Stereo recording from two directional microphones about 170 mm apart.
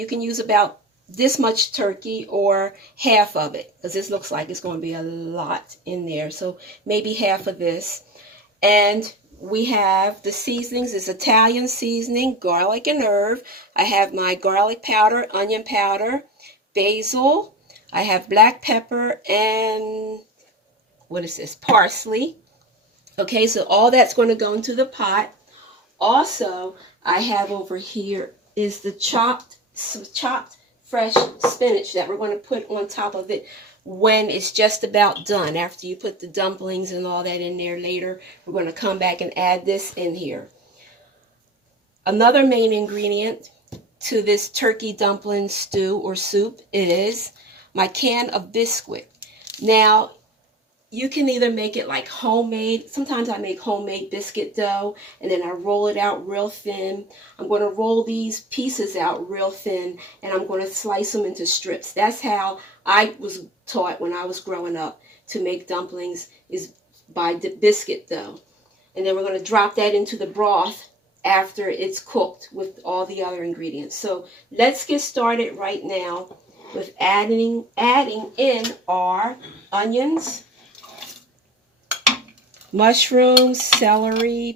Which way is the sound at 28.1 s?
40° right (ahead or behind).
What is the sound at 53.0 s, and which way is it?
Speech, 20° right (ahead or behind).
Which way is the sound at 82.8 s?
75° right (ahead or behind).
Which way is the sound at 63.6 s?
15° right (ahead or behind).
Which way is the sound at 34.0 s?
90° right.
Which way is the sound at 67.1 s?
10° right (ahead or behind).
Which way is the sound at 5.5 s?
60° right (ahead or behind).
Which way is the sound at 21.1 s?
75° right (ahead or behind).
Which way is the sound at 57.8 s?
10° right (ahead or behind).